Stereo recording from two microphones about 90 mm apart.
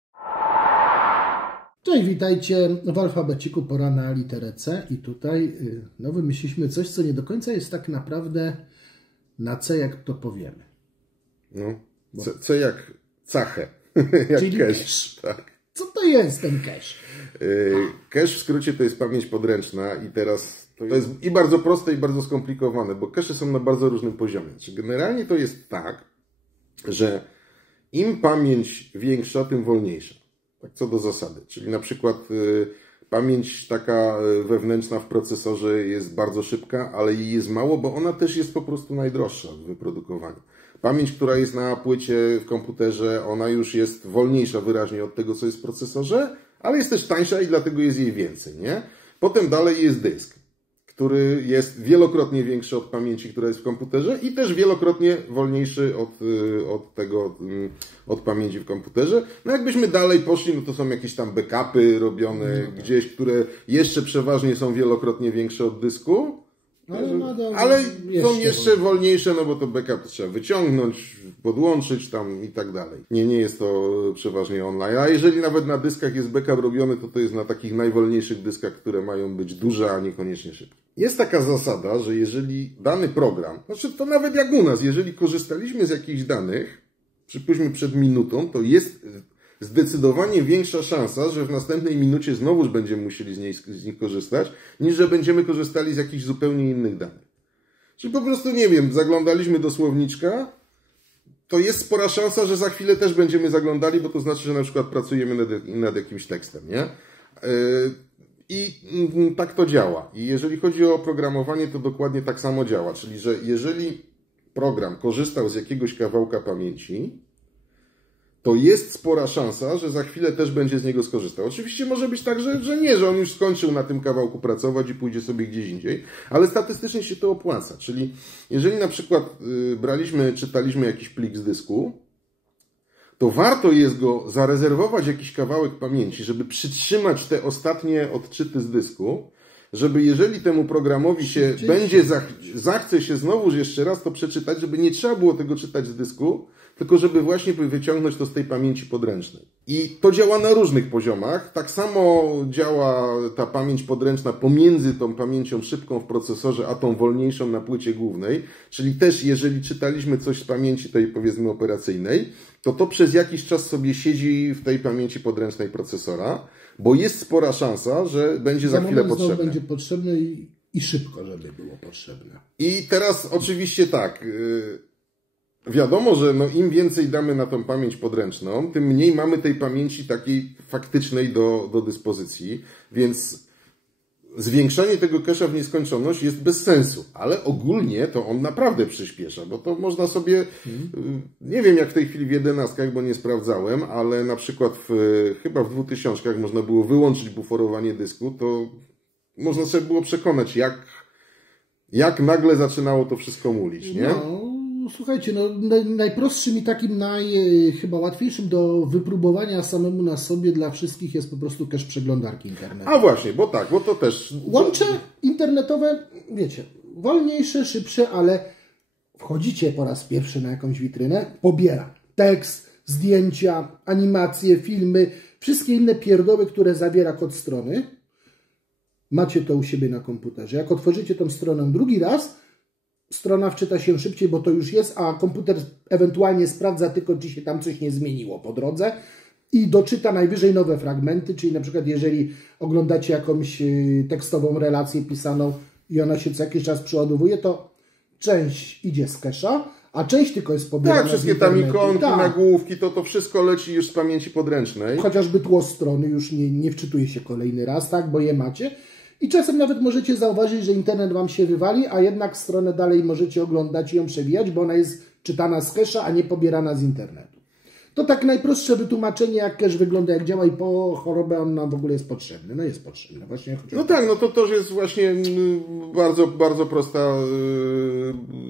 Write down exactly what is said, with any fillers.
Cześć, witajcie w alfabeciku. Pora na literę C i tutaj no, wymyśliliśmy coś, co nie do końca jest tak naprawdę na C, jak to powiemy. No, C, C jak cachę, jak czyli cache. cache. Tak. Co to jest ten cache? Yy, cache w skrócie to jest pamięć podręczna i teraz to jest i bardzo proste, i bardzo skomplikowane, bo cache są na bardzo różnym poziomie. Znaczy, generalnie to jest tak, że im pamięć większa, tym wolniejsza. Tak co do zasady. Czyli na przykład y, pamięć taka wewnętrzna w procesorze jest bardzo szybka, ale jej jest mało, bo ona też jest po prostu najdroższa w wyprodukowaniu. Pamięć, która jest na płycie w komputerze, ona już jest wolniejsza wyraźnie od tego, co jest w procesorze, ale jest też tańsza i dlatego jest jej więcej, nie? Potem dalej jest dysk, który jest wielokrotnie większy od pamięci, która jest w komputerze i też wielokrotnie wolniejszy od, od tego, od pamięci w komputerze. No jakbyśmy dalej poszli, no to są jakieś tam backupy robione no, gdzieś, które jeszcze przeważnie są wielokrotnie większe od dysku, ale, nadal ale jeszcze są jeszcze wolniejsze, no bo to backup trzeba wyciągnąć, podłączyć tam i tak dalej. Nie, nie jest to przeważnie online. A jeżeli nawet na dyskach jest backup robiony, to to jest na takich najwolniejszych dyskach, które mają być duże, a niekoniecznie szybkie. Jest taka zasada, że jeżeli dany program, znaczy to nawet jak u nas, jeżeli korzystaliśmy z jakichś danych, przypuśćmy przed minutą, to jest zdecydowanie większa szansa, że w następnej minucie znowuż będziemy musieli z, niej, z nich korzystać, niż że będziemy korzystali z jakichś zupełnie innych danych. Czyli po prostu, nie wiem, zaglądaliśmy do słowniczka, to jest spora szansa, że za chwilę też będziemy zaglądali, bo to znaczy, że na przykład pracujemy nad, nad jakimś tekstem, nie? I tak to działa. I jeżeli chodzi o oprogramowanie, to dokładnie tak samo działa. Czyli, że jeżeli program korzystał z jakiegoś kawałka pamięci, to jest spora szansa, że za chwilę też będzie z niego skorzystał. Oczywiście może być tak, że, że nie, że on już skończył na tym kawałku pracować i pójdzie sobie gdzieś indziej, ale statystycznie się to opłaca. Czyli jeżeli na przykład y, braliśmy, czytaliśmy jakiś plik z dysku, to warto jest go zarezerwować jakiś kawałek pamięci, żeby przytrzymać te ostatnie odczyty z dysku, żeby jeżeli temu programowi się będzie, zach zachce się znowuż jeszcze raz to przeczytać, żeby nie trzeba było tego czytać z dysku, tylko żeby właśnie wyciągnąć to z tej pamięci podręcznej. I to działa na różnych poziomach. Tak samo działa ta pamięć podręczna pomiędzy tą pamięcią szybką w procesorze, a tą wolniejszą na płycie głównej. Czyli też jeżeli czytaliśmy coś z pamięci tej, powiedzmy, operacyjnej, to to przez jakiś czas sobie siedzi w tej pamięci podręcznej procesora, bo jest spora szansa, że będzie za, za chwilę potrzebne. będzie potrzebne i, i szybko, żeby było potrzebne. I teraz oczywiście tak... Yy, Wiadomo, że no im więcej damy na tą pamięć podręczną, tym mniej mamy tej pamięci takiej faktycznej do, do dyspozycji, więc zwiększanie tego cache'a w nieskończoność jest bez sensu, ale ogólnie to on naprawdę przyspiesza, bo to można sobie, hmm. nie wiem jak w tej chwili w jedenastkach, bo nie sprawdzałem, ale na przykład w, chyba w dwutysiączkach można było wyłączyć buforowanie dysku, to można sobie było przekonać, jak, jak nagle zaczynało to wszystko mulić, nie? No. Słuchajcie, no, najprostszym i takim naj, chyba łatwiejszym do wypróbowania samemu na sobie dla wszystkich jest po prostu cache przeglądarki internetowej. A właśnie, bo tak, bo to też... Łącze internetowe, wiecie, wolniejsze, szybsze, ale wchodzicie po raz pierwszy na jakąś witrynę, pobiera tekst, zdjęcia, animacje, filmy, wszystkie inne pierdoły, które zawiera kod strony. Macie to u siebie na komputerze. Jak otworzycie tą stronę drugi raz, strona wczyta się szybciej, bo to już jest, a komputer ewentualnie sprawdza tylko, czy się tam coś nie zmieniło po drodze i doczyta najwyżej nowe fragmenty, czyli na przykład jeżeli oglądacie jakąś tekstową relację pisaną i ona się co jakiś czas przeładowuje, to część idzie z cache'a, a część tylko jest pobierana. Tak, wszystkie tam ikonki, tak. nagłówki, to to wszystko leci już z pamięci podręcznej. Chociażby tło strony już nie, nie wczytuje się kolejny raz, tak, bo je macie. I czasem nawet możecie zauważyć, że internet Wam się wywali, a jednak stronę dalej możecie oglądać i ją przewijać, bo ona jest czytana z cache'a, a nie pobierana z internetu. To tak najprostsze wytłumaczenie, jak cache wygląda, jak działa i po chorobę on nam w ogóle jest potrzebny. No jest potrzebny. Właśnie no tak, no to to jest właśnie bardzo, bardzo prosta,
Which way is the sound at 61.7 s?
15° right (ahead or behind).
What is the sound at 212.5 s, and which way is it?
Speech, 20° right (ahead or behind).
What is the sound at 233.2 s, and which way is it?
Speech, 35° left (ahead or behind).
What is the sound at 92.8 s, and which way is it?
Speech, 20° right (ahead or behind).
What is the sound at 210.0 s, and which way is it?
Speech, 40° left (ahead or behind).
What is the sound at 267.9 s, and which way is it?
Speech, 40° left (ahead or behind).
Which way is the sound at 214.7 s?
45° left (ahead or behind).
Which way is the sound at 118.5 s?
20° right (ahead or behind).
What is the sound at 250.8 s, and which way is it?
Speech, 25° right (ahead or behind).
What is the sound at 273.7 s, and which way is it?
Speech, 20° right (ahead or behind).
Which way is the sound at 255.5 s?
45° left (ahead or behind).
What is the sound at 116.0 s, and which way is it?
Speech, 20° right (ahead or behind).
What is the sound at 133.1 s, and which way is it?
Speech, 20° right (ahead or behind).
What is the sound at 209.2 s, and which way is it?
Speech, 50° left (ahead or behind).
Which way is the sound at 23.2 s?
20° right (ahead or behind).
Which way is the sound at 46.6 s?
20° right (ahead or behind).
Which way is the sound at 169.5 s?
55° left (ahead or behind).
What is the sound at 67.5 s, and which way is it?
Speech, 20° right (ahead or behind).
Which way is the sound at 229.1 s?
35° left (ahead or behind).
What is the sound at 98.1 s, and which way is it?
Speech, 35° right (ahead or behind).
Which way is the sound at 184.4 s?
30° right (ahead or behind).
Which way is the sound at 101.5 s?
25° right (ahead or behind).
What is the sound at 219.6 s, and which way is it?
Speech, 40° left (ahead or behind).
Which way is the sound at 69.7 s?
15° right (ahead or behind).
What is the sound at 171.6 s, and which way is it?
A man's voice, 20° right (ahead or behind).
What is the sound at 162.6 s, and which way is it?
A man's voice, 15° right (ahead or behind).